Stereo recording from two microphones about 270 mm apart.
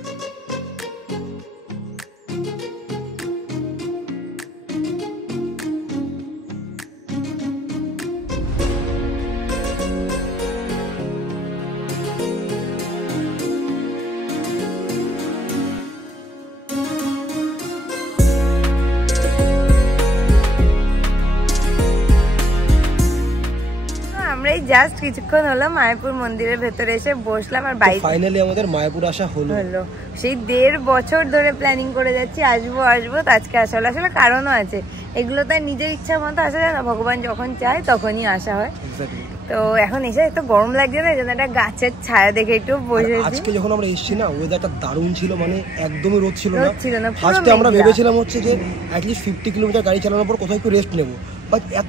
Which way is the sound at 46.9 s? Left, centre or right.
Centre.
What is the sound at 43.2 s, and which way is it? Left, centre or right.
Speech, centre.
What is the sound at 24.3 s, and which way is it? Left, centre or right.
Speech, centre.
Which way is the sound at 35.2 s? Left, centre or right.
Centre.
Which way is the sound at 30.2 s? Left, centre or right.
Centre.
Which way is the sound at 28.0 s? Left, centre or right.
Centre.